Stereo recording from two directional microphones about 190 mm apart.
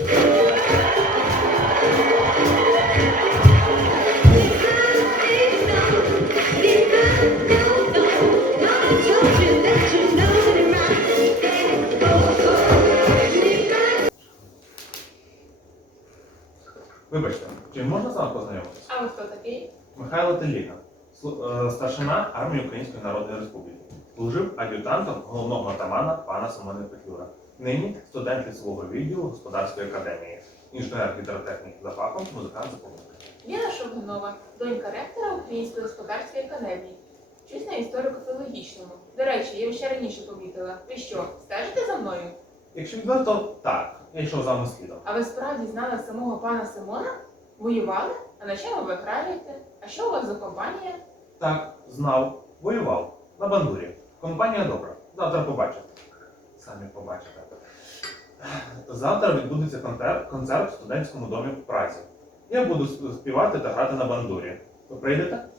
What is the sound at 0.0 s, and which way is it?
Music, 45° right (ahead or behind).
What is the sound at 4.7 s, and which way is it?
Music, 45° right (ahead or behind).